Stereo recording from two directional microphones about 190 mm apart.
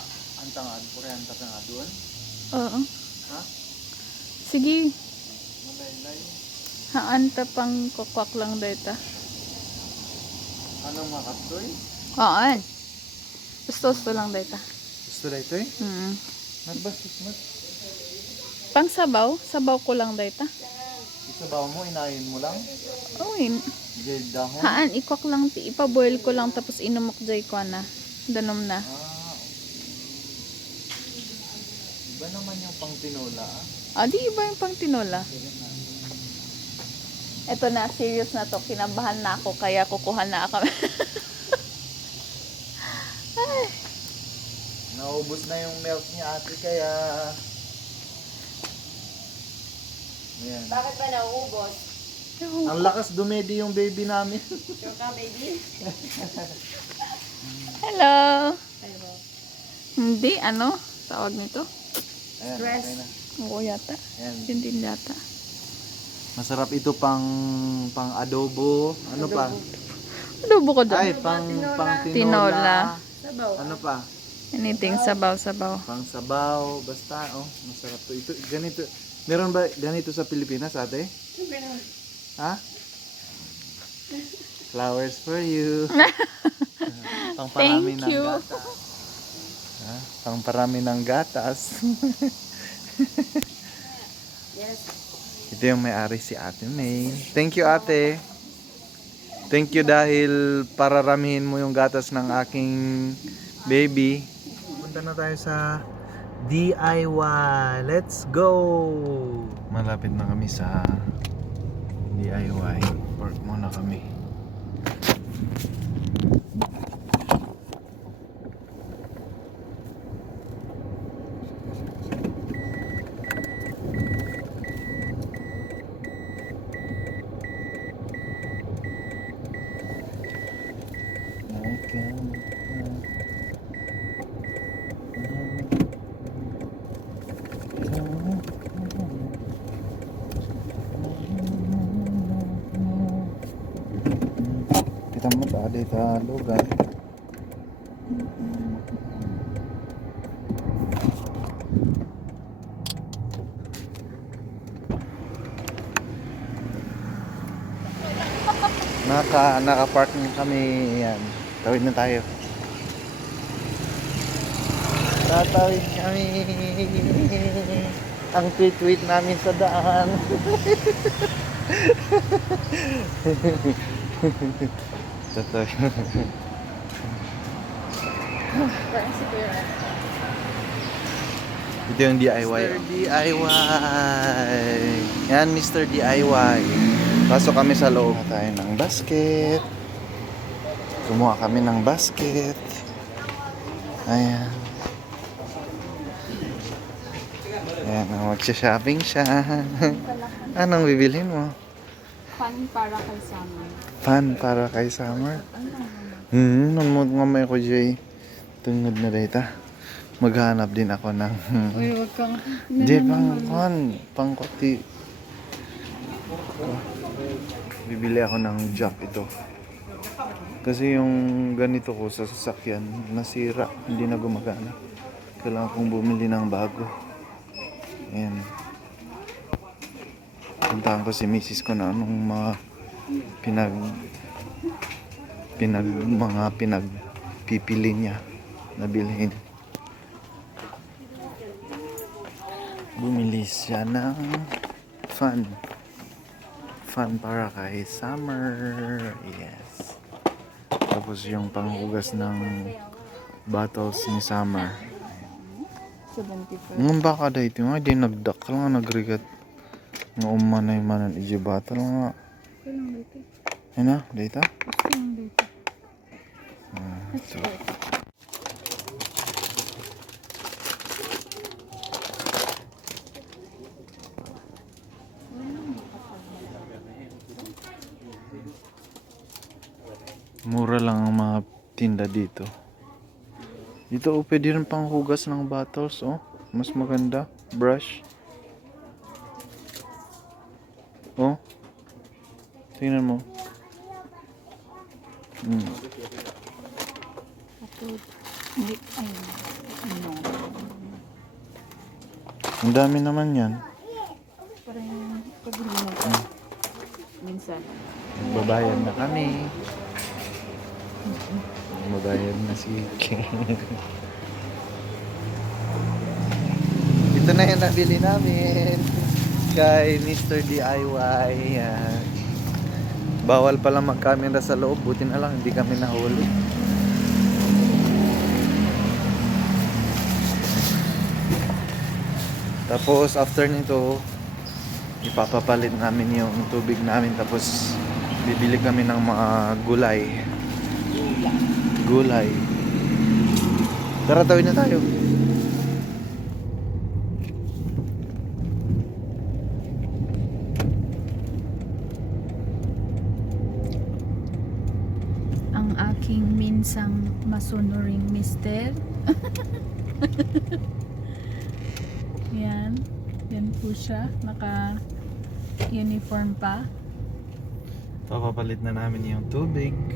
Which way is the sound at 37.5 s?
15° left (ahead or behind).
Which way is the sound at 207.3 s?
10° left (ahead or behind).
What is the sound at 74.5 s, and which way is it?
Speech, 10° left (ahead or behind).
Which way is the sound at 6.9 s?
15° left (ahead or behind).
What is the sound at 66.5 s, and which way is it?
Speech, 15° left (ahead or behind).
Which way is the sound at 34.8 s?
5° left (ahead or behind).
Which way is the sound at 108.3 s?
10° right (ahead or behind).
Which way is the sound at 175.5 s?
Centre (ahead or behind).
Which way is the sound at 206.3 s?
15° left (ahead or behind).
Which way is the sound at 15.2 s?
Centre (ahead or behind).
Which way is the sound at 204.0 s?
10° left (ahead or behind).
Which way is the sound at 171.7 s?
5° right (ahead or behind).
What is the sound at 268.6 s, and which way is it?
Pigeon, 25° left (ahead or behind).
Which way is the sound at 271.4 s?
25° left (ahead or behind).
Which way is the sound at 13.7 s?
15° left (ahead or behind).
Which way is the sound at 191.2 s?
5° left (ahead or behind).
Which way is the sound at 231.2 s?
5° left (ahead or behind).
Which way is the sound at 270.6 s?
15° left (ahead or behind).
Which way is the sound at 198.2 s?
5° right (ahead or behind).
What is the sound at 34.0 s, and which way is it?
Speech, 20° left (ahead or behind).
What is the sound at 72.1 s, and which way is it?
Speech, 15° left (ahead or behind).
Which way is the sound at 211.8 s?
60° left (ahead or behind).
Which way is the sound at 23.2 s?
10° left (ahead or behind).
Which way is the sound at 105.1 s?
10° right (ahead or behind).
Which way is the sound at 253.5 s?
10° left (ahead or behind).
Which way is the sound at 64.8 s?
15° left (ahead or behind).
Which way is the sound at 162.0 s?
5° left (ahead or behind).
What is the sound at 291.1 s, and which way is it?
Pigeon, 5° left (ahead or behind).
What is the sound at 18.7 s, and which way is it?
Speech, 25° left (ahead or behind).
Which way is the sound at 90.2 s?
10° right (ahead or behind).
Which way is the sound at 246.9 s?
15° left (ahead or behind).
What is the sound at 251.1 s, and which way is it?
Speech, 5° left (ahead or behind).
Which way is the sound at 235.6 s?
5° left (ahead or behind).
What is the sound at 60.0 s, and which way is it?
Speech, 15° left (ahead or behind).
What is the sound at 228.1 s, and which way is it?
Speech, 15° left (ahead or behind).